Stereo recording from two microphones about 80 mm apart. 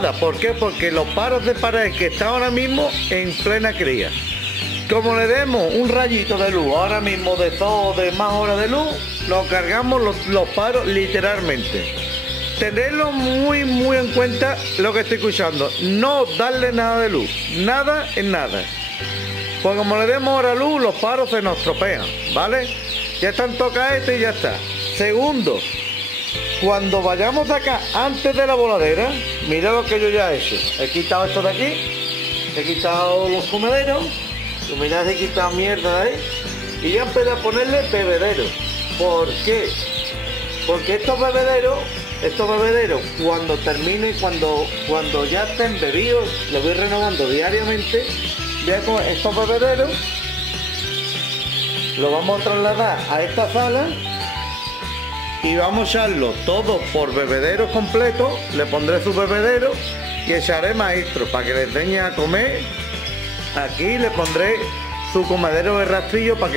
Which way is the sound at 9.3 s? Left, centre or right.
Centre.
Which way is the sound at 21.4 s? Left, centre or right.
Centre.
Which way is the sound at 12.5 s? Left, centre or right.
Centre.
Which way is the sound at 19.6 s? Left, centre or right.
Centre.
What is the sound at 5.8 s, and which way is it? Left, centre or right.
Speech, right.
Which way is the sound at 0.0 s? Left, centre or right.
Centre.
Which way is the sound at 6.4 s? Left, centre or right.
Centre.